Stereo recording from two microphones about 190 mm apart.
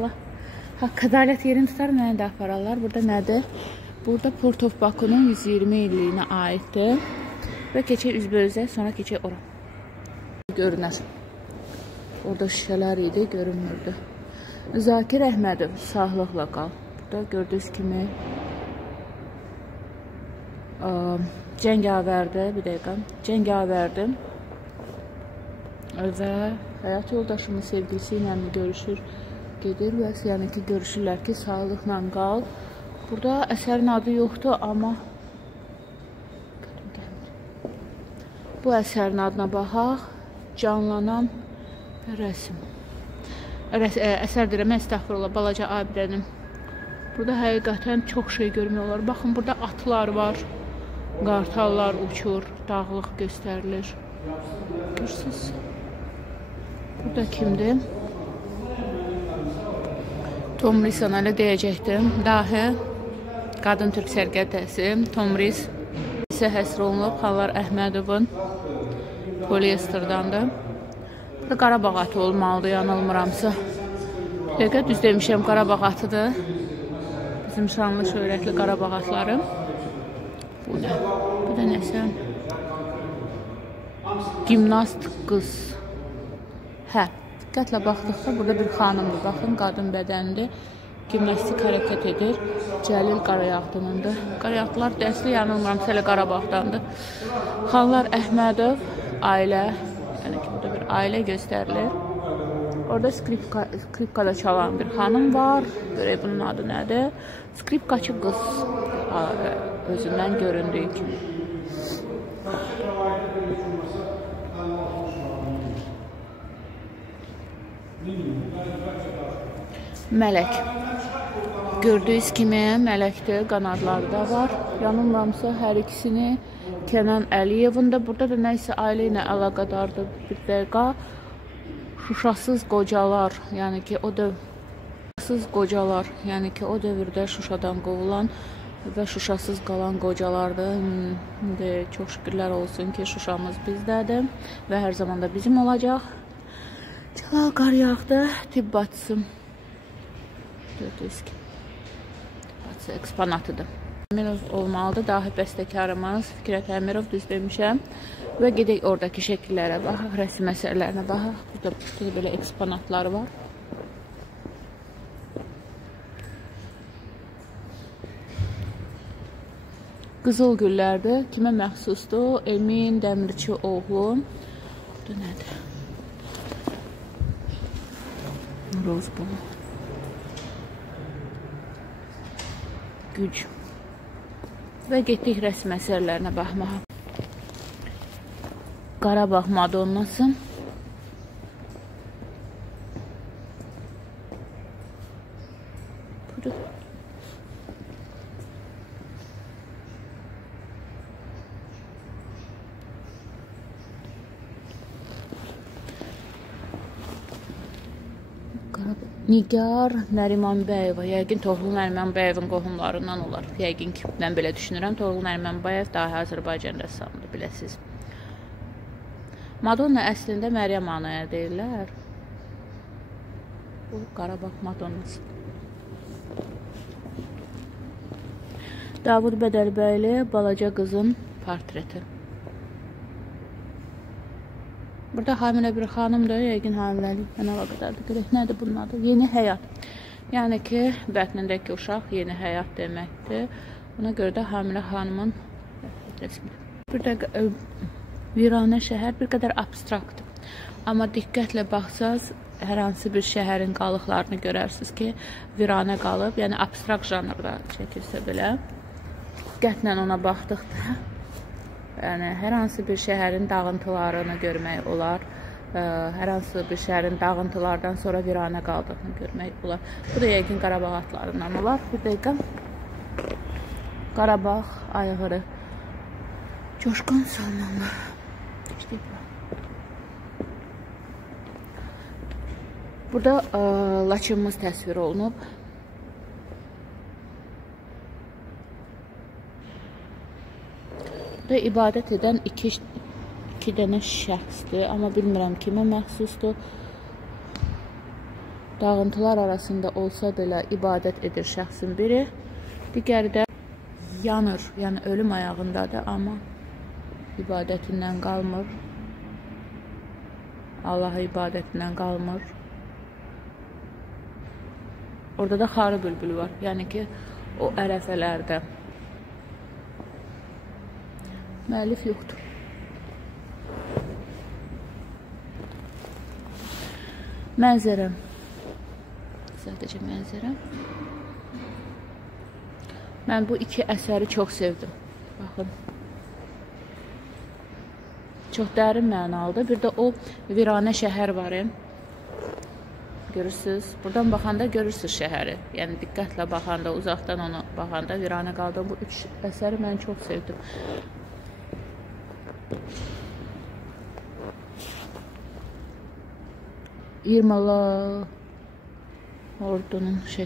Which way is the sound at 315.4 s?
10° left (ahead or behind).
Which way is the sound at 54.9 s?
5° left (ahead or behind).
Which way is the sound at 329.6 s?
Centre (ahead or behind).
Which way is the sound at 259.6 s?
20° right (ahead or behind).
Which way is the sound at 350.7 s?
5° left (ahead or behind).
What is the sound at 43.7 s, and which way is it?
A woman's voice, centre (ahead or behind).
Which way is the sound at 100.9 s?
Centre (ahead or behind).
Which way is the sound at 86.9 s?
10° left (ahead or behind).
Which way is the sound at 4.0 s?
45° left (ahead or behind).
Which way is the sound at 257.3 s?
15° right (ahead or behind).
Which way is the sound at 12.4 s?
20° left (ahead or behind).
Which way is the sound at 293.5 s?
35° left (ahead or behind).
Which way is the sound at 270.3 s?
20° right (ahead or behind).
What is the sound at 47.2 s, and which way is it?
A woman's voice, centre (ahead or behind).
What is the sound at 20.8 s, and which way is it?
A woman's voice, 15° left (ahead or behind).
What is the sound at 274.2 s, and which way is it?
A woman's voice, 15° right (ahead or behind).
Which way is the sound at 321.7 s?
20° left (ahead or behind).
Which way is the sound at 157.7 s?
10° right (ahead or behind).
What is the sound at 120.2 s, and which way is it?
A woman's voice, 5° right (ahead or behind).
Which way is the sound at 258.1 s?
25° right (ahead or behind).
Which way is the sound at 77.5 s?
10° left (ahead or behind).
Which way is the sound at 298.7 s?
25° left (ahead or behind).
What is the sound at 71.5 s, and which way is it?
A woman's voice, 10° left (ahead or behind).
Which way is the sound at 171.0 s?
20° left (ahead or behind).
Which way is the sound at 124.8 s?
20° right (ahead or behind).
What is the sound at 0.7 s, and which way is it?
A woman's voice, 20° right (ahead or behind).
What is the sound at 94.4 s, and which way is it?
A woman's voice, centre (ahead or behind).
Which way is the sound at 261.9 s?
15° right (ahead or behind).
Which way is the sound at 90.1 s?
25° left (ahead or behind).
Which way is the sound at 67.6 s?
Centre (ahead or behind).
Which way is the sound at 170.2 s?
Centre (ahead or behind).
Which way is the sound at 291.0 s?
Centre (ahead or behind).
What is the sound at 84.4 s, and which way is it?
A woman's voice, centre (ahead or behind).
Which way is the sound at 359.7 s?
5° left (ahead or behind).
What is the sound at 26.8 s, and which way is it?
Speech, 20° left (ahead or behind).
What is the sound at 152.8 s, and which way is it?
A woman's voice, centre (ahead or behind).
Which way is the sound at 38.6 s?
Centre (ahead or behind).